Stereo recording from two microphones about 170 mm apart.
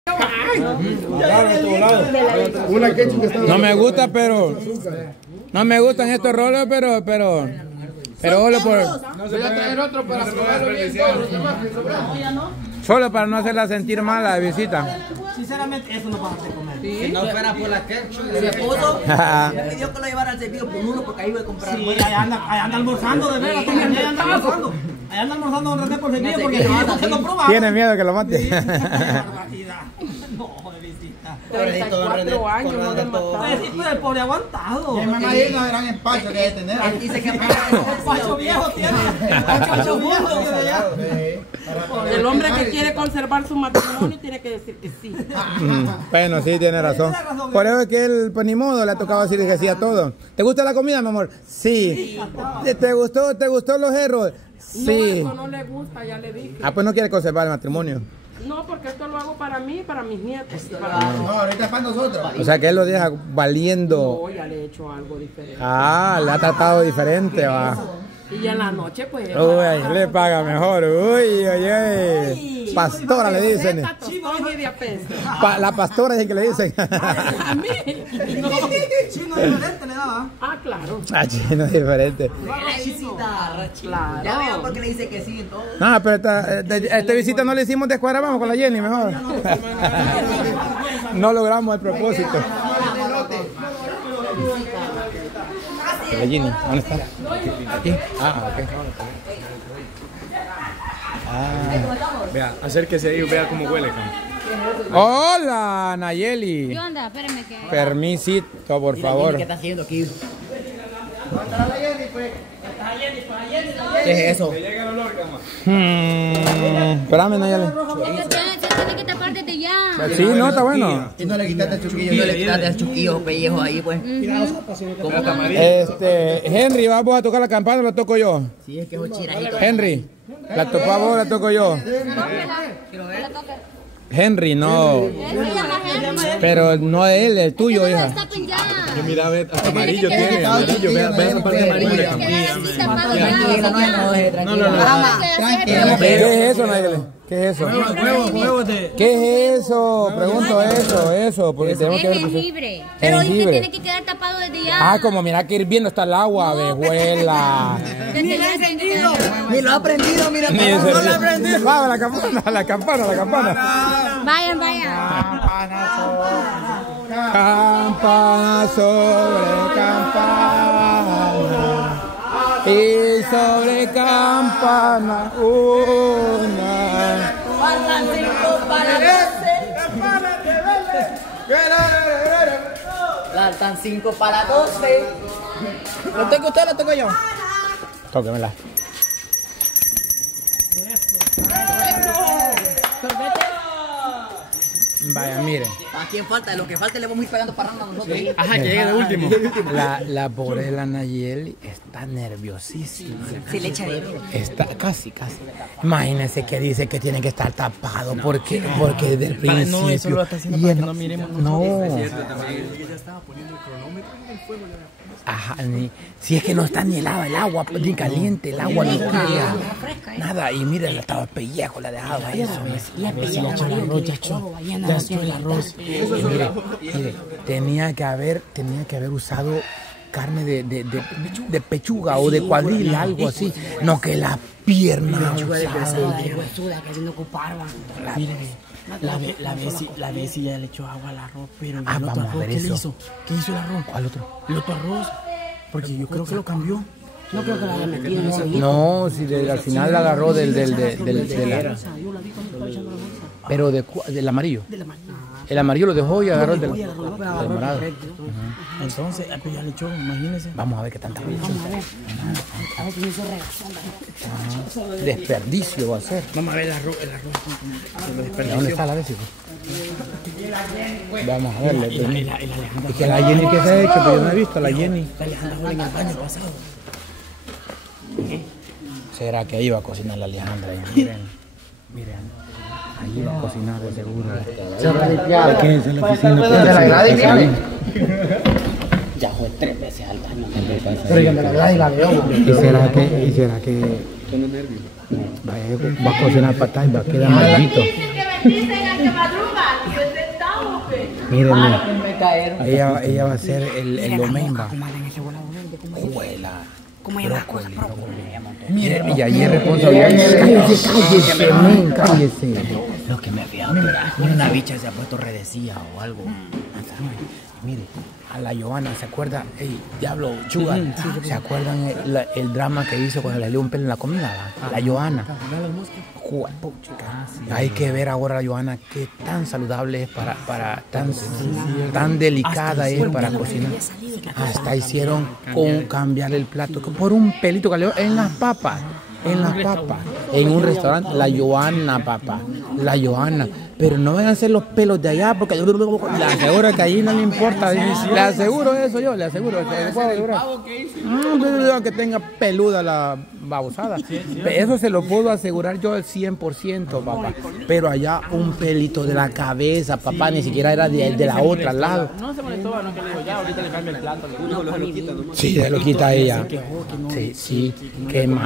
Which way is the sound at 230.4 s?
10° right (ahead or behind).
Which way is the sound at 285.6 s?
90° right.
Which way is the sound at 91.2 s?
20° right (ahead or behind).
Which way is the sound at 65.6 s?
20° right (ahead or behind).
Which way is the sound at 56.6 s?
25° right (ahead or behind).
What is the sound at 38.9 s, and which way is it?
A man's voice, 30° right (ahead or behind).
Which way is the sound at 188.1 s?
25° right (ahead or behind).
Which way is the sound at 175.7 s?
5° right (ahead or behind).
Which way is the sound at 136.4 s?
35° right (ahead or behind).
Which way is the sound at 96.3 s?
35° right (ahead or behind).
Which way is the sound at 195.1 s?
15° right (ahead or behind).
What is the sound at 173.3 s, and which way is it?
Music, 45° left (ahead or behind).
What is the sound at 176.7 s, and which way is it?
Music, 25° right (ahead or behind).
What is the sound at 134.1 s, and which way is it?
Speech, 35° right (ahead or behind).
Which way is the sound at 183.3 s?
65° left (ahead or behind).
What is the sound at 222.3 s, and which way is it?
Speech, 20° left (ahead or behind).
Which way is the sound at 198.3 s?
55° left (ahead or behind).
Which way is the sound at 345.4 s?
20° right (ahead or behind).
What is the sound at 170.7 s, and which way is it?
Music, 55° right (ahead or behind).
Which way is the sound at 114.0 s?
45° right (ahead or behind).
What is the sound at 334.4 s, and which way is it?
A man's voice, 25° right (ahead or behind).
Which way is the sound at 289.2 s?
45° right (ahead or behind).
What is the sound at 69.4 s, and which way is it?
Speech, 15° right (ahead or behind).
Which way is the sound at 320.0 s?
30° right (ahead or behind).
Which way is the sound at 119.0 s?
90° right.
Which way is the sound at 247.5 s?
15° right (ahead or behind).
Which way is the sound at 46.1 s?
35° right (ahead or behind).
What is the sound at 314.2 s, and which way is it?
Speech, 50° left (ahead or behind).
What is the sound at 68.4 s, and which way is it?
Speech, 10° right (ahead or behind).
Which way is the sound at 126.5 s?
30° right (ahead or behind).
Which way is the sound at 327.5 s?
Centre (ahead or behind).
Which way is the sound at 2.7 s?
15° left (ahead or behind).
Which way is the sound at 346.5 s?
35° right (ahead or behind).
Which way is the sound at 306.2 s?
40° right (ahead or behind).